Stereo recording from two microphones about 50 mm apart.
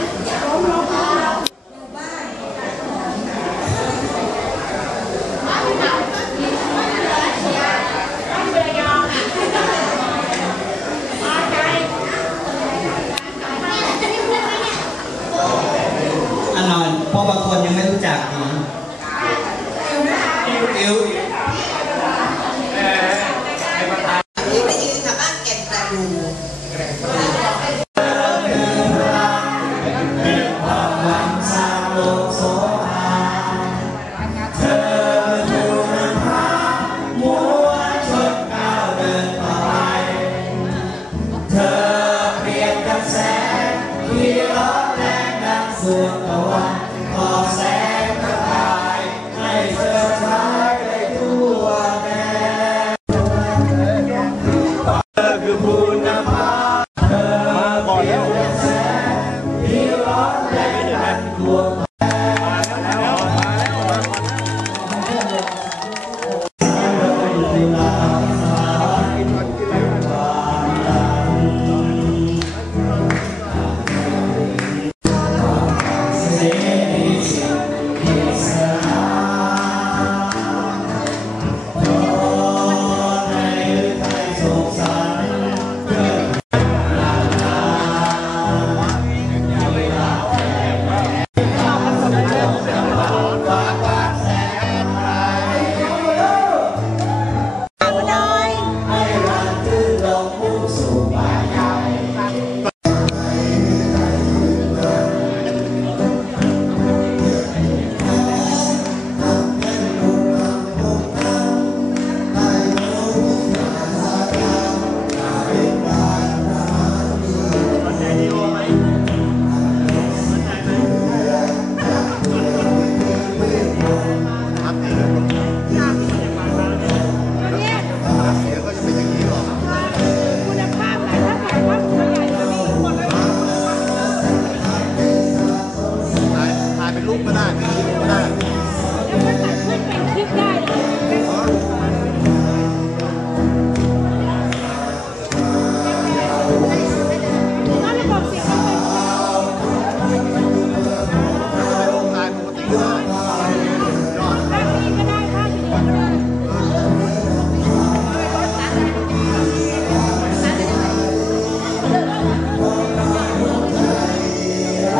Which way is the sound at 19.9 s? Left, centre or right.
Centre.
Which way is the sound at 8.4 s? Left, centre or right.
Centre.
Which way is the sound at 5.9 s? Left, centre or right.
Centre.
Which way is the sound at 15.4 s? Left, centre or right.
Centre.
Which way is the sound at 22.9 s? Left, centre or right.
Centre.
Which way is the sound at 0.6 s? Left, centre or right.
Centre.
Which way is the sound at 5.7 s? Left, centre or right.
Centre.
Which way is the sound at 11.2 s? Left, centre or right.
Centre.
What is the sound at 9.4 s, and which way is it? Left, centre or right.
Chatter, centre.